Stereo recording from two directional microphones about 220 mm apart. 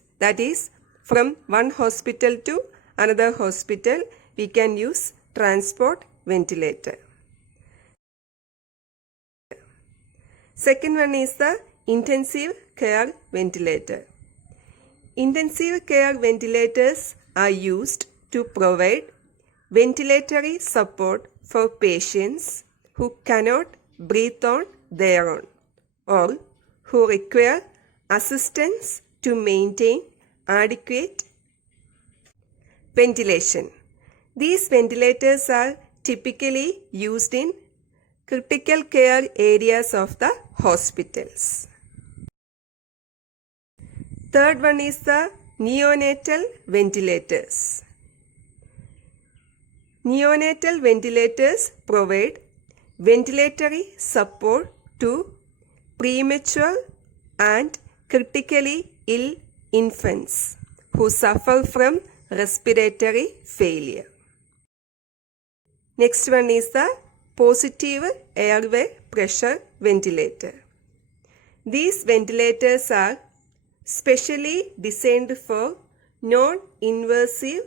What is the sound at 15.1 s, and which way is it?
Speech, 45° right (ahead or behind).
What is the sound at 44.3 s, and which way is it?
A woman's voice, 45° right (ahead or behind).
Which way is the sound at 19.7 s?
45° right (ahead or behind).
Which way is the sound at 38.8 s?
45° right (ahead or behind).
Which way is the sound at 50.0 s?
50° right (ahead or behind).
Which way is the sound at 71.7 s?
45° right (ahead or behind).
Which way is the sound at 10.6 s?
45° right (ahead or behind).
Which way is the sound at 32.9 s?
45° right (ahead or behind).